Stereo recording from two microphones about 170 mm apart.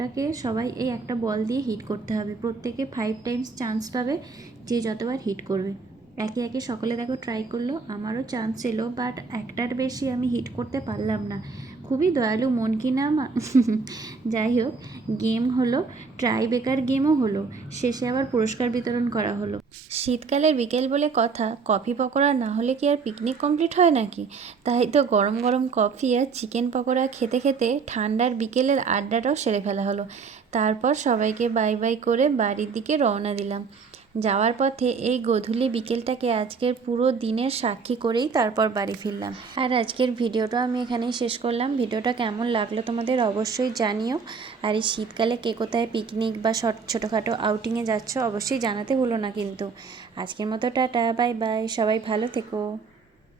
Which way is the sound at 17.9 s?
25° right (ahead or behind).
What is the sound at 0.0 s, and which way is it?
Speech, 20° right (ahead or behind).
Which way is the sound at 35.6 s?
35° right (ahead or behind).